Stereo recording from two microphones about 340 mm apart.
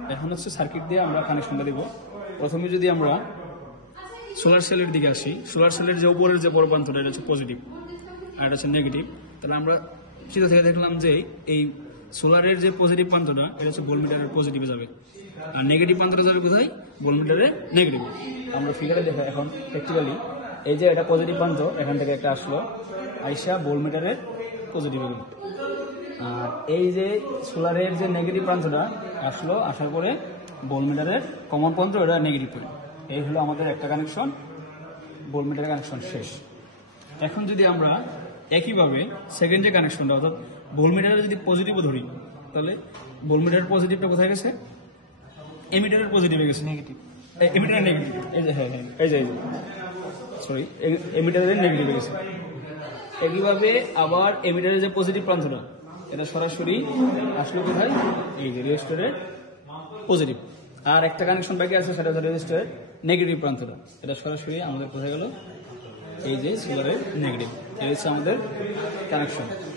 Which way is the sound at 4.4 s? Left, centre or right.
Left.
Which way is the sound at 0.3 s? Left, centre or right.
Centre.